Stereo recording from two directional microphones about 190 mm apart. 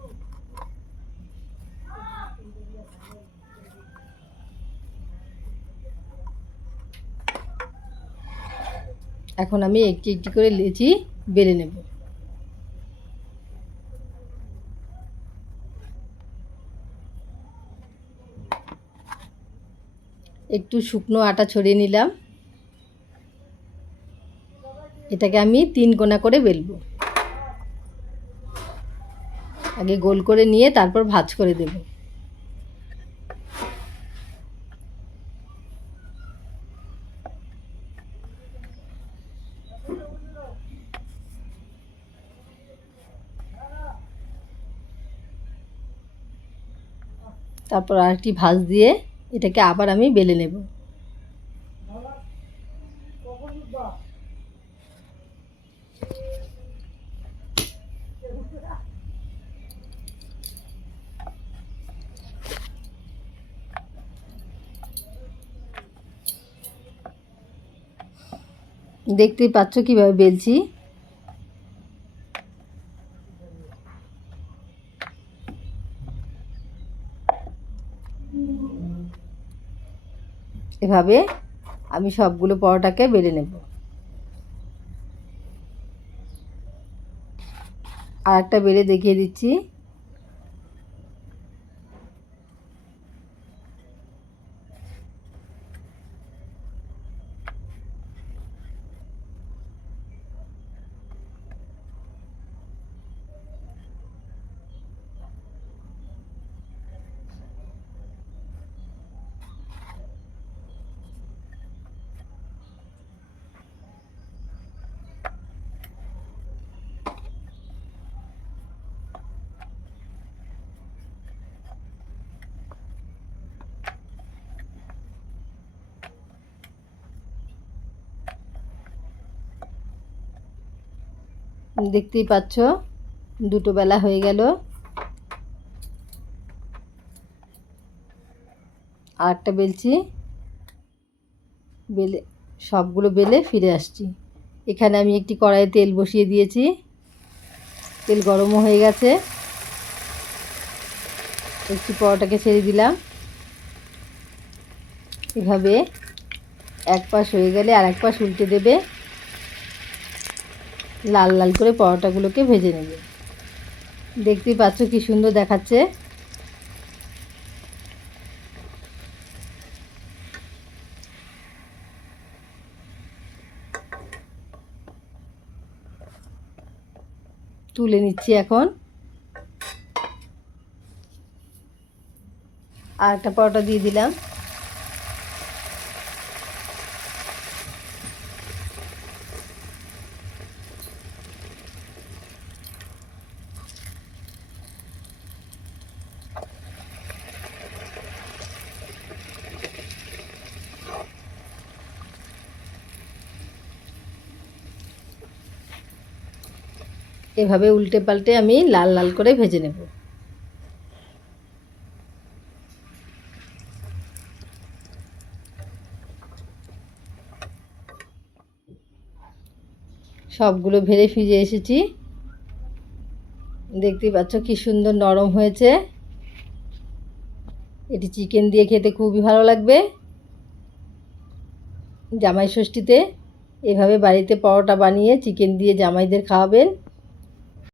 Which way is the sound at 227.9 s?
5° left (ahead or behind).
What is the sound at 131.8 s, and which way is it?
Speech, 20° left (ahead or behind).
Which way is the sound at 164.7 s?
5° left (ahead or behind).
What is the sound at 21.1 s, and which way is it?
Speech, 10° left (ahead or behind).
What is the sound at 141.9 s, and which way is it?
Speech, 20° left (ahead or behind).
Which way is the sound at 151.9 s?
5° left (ahead or behind).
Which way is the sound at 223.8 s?
5° left (ahead or behind).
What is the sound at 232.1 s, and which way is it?
A woman's voice, 5° left (ahead or behind).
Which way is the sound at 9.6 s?
5° left (ahead or behind).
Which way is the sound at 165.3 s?
Centre (ahead or behind).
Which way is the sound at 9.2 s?
10° left (ahead or behind).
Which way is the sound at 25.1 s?
10° left (ahead or behind).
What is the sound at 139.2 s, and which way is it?
Speech, 20° left (ahead or behind).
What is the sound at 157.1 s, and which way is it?
Frying, 5° left (ahead or behind).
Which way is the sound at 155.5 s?
5° left (ahead or behind).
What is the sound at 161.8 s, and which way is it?
Frying, 5° left (ahead or behind).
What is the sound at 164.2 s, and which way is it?
Speech, 10° left (ahead or behind).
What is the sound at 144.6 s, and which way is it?
Speech, 10° left (ahead or behind).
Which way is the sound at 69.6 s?
5° left (ahead or behind).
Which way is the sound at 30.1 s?
5° left (ahead or behind).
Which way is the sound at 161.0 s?
5° left (ahead or behind).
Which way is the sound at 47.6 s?
5° left (ahead or behind).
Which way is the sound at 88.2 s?
10° left (ahead or behind).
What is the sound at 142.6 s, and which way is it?
Speech, 20° left (ahead or behind).